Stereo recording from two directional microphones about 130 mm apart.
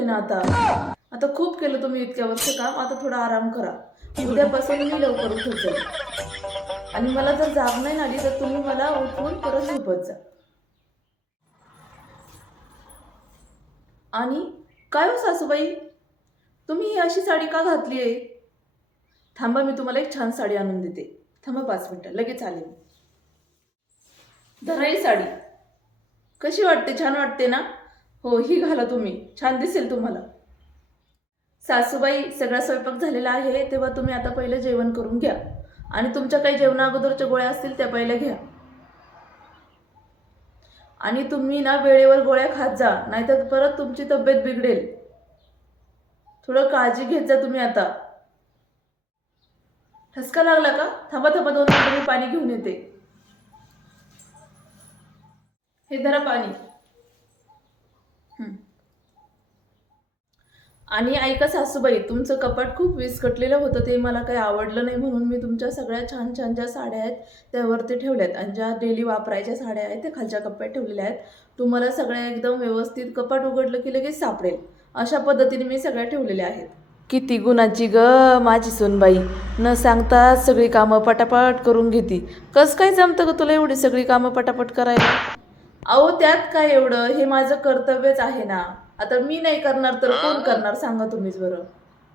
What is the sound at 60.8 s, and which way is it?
A woman's voice, 20° right (ahead or behind).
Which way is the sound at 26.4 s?
15° right (ahead or behind).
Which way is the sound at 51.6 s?
Centre (ahead or behind).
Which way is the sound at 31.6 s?
20° right (ahead or behind).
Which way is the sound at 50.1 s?
15° right (ahead or behind).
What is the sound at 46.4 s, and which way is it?
A woman's voice, 15° right (ahead or behind).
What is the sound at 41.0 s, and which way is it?
A woman's voice, 20° right (ahead or behind).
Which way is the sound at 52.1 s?
15° right (ahead or behind).